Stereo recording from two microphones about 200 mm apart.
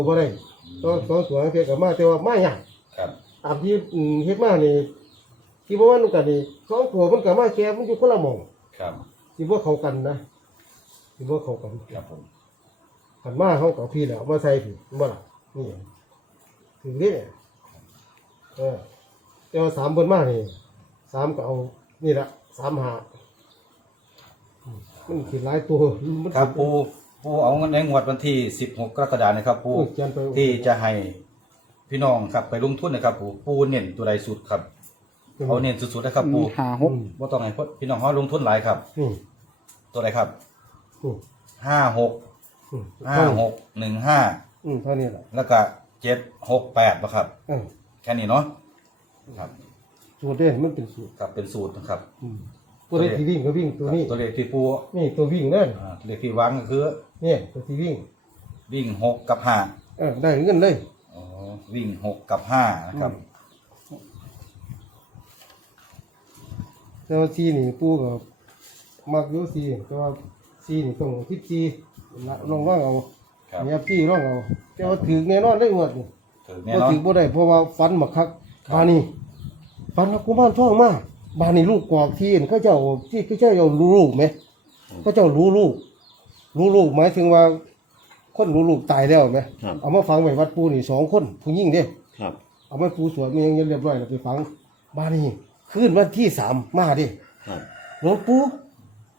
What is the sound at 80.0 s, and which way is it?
Speech, 40° right (ahead or behind).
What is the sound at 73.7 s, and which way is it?
Speech, 45° right (ahead or behind).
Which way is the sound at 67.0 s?
45° right (ahead or behind).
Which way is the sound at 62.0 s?
25° right (ahead or behind).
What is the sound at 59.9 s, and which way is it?
Speech, 50° right (ahead or behind).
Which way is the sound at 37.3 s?
30° right (ahead or behind).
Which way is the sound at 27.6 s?
30° right (ahead or behind).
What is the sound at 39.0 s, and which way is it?
Speech, 40° right (ahead or behind).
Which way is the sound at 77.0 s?
45° right (ahead or behind).